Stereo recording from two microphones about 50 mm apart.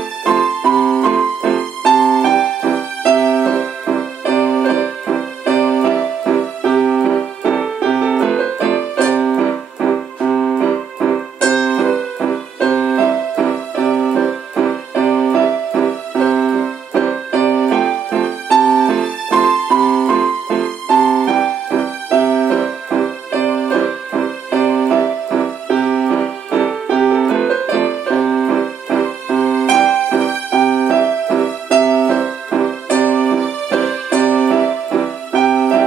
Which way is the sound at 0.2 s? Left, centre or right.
Centre.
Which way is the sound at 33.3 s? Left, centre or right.
Centre.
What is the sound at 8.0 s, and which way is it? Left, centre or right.
Music, centre.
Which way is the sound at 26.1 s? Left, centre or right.
Centre.